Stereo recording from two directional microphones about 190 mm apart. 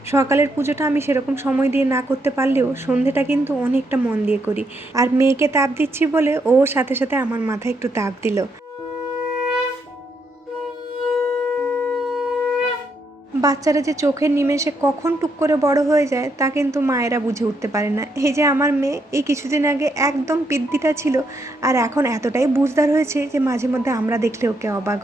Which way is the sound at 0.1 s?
15° right (ahead or behind).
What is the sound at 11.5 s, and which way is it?
Shofar, 10° left (ahead or behind).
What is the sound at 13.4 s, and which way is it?
A woman's voice, 20° right (ahead or behind).